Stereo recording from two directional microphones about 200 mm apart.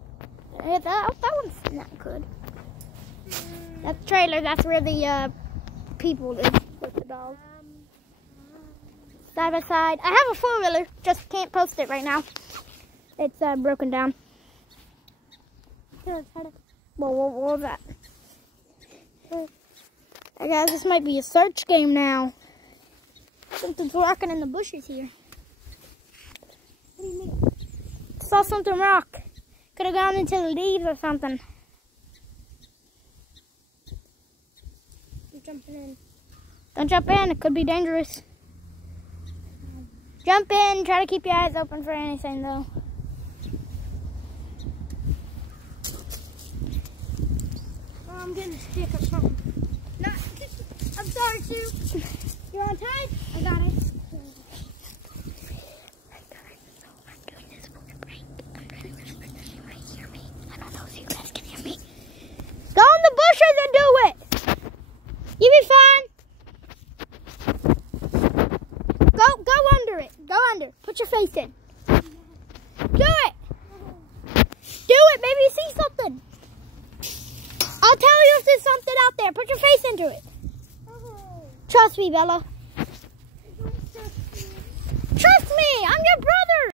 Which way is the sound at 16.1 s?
30° left (ahead or behind).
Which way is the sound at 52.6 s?
35° left (ahead or behind).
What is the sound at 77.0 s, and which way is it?
Stir, 35° right (ahead or behind).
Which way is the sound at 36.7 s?
10° left (ahead or behind).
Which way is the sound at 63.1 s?
Centre (ahead or behind).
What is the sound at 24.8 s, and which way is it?
Speech, 50° right (ahead or behind).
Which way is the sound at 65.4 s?
30° right (ahead or behind).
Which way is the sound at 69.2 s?
10° left (ahead or behind).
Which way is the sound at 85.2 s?
55° right (ahead or behind).